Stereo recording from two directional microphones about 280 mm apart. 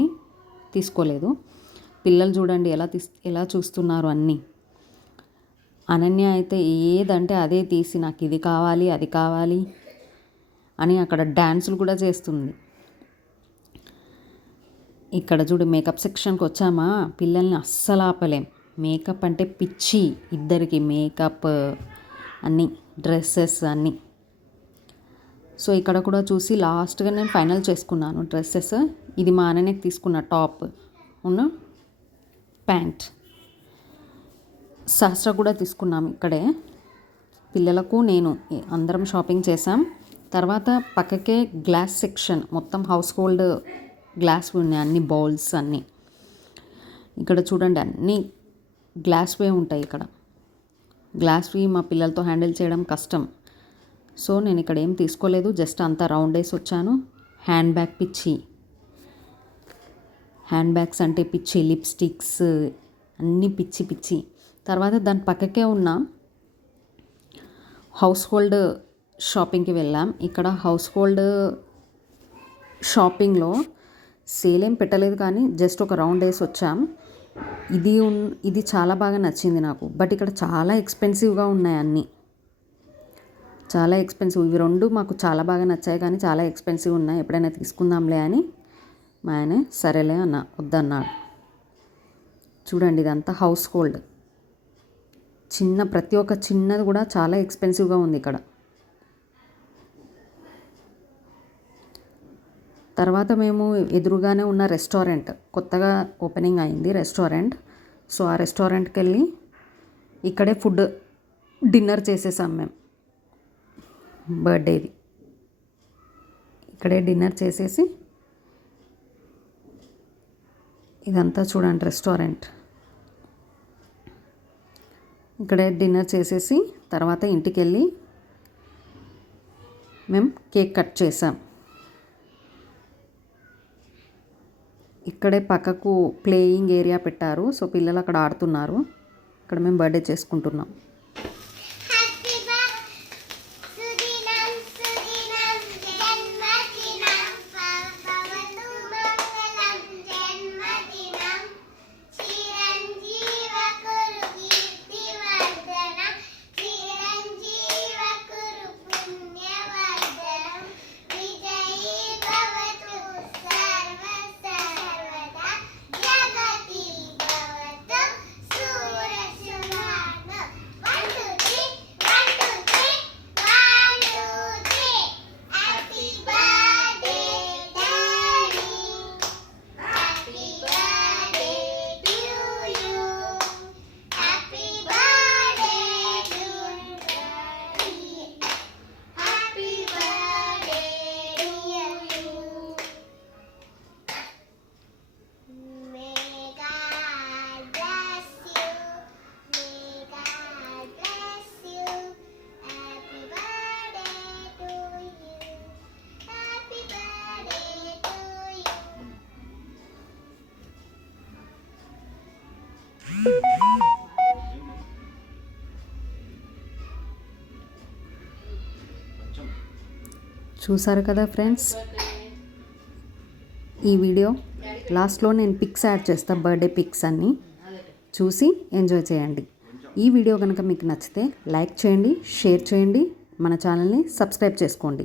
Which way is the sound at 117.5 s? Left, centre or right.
Centre.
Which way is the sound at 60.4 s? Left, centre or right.
Centre.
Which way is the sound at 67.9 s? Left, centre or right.
Centre.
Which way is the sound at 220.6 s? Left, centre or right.
Centre.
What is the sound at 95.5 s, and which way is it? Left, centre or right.
Speech, centre.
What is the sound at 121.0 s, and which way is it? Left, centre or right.
A woman's voice, centre.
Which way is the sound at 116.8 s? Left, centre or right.
Centre.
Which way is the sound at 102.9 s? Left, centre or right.
Centre.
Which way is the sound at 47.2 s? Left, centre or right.
Centre.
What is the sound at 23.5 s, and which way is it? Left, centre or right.
A woman's voice, centre.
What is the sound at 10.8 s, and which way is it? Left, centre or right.
A woman's voice, centre.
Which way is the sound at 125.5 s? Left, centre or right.
Centre.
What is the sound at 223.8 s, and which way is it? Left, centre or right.
Speech, centre.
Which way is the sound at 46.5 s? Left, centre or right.
Centre.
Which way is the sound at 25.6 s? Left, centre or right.
Centre.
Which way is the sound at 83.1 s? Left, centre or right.
Centre.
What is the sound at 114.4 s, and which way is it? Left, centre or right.
Speech, centre.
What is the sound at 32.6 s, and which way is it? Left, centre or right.
Speech, centre.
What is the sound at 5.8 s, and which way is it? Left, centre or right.
A woman's voice, centre.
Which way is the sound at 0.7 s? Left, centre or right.
Centre.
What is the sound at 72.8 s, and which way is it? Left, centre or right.
A woman's voice, centre.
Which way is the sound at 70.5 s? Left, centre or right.
Centre.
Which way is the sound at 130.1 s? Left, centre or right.
Centre.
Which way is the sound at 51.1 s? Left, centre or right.
Centre.